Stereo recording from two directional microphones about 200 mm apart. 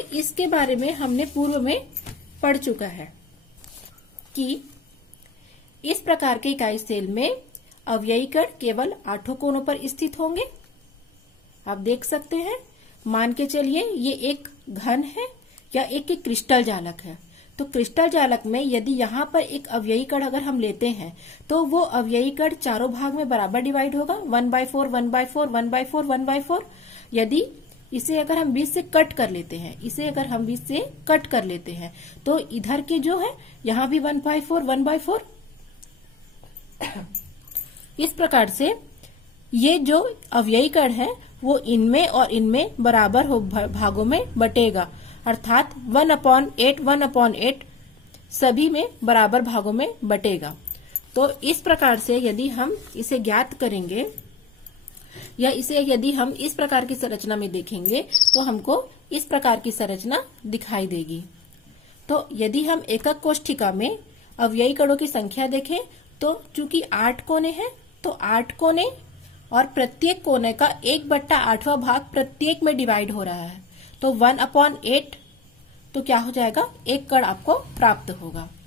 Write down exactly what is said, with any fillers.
इसके बारे में हमने पूर्व में पढ़ चुका है कि इस प्रकार के इकाई सेल में अवययी कण केवल आठों कोनों पर स्थित होंगे। आप देख सकते हैं, मान के चलिए ये एक घन है या एक, एक क्रिस्टल जालक है, तो क्रिस्टल जालक में यदि यहाँ पर एक अवययी कण अगर हम लेते हैं तो वो अवययी कण चारों भाग में बराबर डिवाइड होगा, one by four, one by four, one by four, one by four. यदि इसे अगर हम बीच से कट कर लेते हैं, इसे अगर हम बीच से कट कर लेते हैं तो इधर के जो है यहाँ भी one by four, one by four. इस प्रकार से ये जो अवययी कण है वो इनमें और इनमें बराबर हो भागों में बटेगा, अर्थात one upon eight, one upon eight सभी में बराबर भागों में बटेगा। तो इस प्रकार से यदि हम इसे ज्ञात करेंगे या इसे यदि हम इस प्रकार की संरचना में देखेंगे तो हमको इस प्रकार की संरचना दिखाई देगी। तो यदि हम एकक कोष्ठिका में अवययी कणों की संख्या देखें तो चूंकि आठ कोने हैं तो आठ कोने और प्रत्येक कोने का एक बट्टा आठवां भाग प्रत्येक में डिवाइड हो रहा है, तो वन अपॉन एट तो क्या हो जाएगा, एक कण आपको प्राप्त होगा।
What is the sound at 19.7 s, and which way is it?
A woman's voice, 35° left (ahead or behind).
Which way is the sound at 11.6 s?
35° left (ahead or behind).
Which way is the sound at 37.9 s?
30° left (ahead or behind).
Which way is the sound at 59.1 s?
30° left (ahead or behind).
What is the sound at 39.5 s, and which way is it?
A woman's voice, 35° left (ahead or behind).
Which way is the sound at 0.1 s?
40° left (ahead or behind).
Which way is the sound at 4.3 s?
35° left (ahead or behind).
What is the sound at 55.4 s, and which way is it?
A woman's voice, 35° left (ahead or behind).